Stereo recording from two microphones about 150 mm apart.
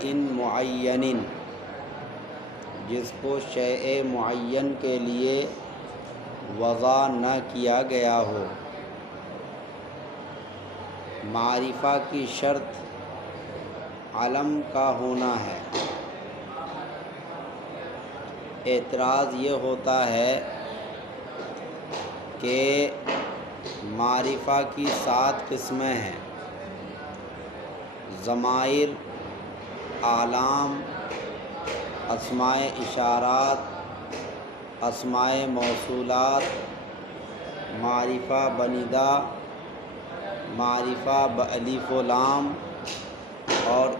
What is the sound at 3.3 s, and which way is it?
Speech, 40° left (ahead or behind).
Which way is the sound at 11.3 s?
40° left (ahead or behind).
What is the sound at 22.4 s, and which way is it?
Speech, 40° left (ahead or behind).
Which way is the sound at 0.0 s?
40° left (ahead or behind).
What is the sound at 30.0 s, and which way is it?
Speech, 40° left (ahead or behind).